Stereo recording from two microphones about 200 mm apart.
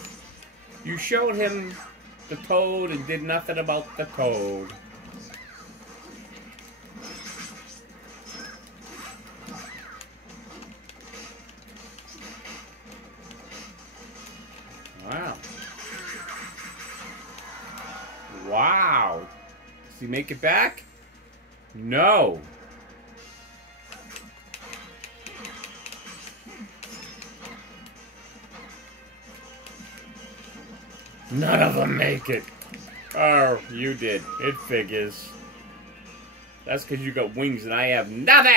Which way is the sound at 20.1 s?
45° right (ahead or behind).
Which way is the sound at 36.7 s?
45° right (ahead or behind).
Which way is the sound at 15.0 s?
45° right (ahead or behind).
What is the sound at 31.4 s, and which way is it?
Speech, 45° right (ahead or behind).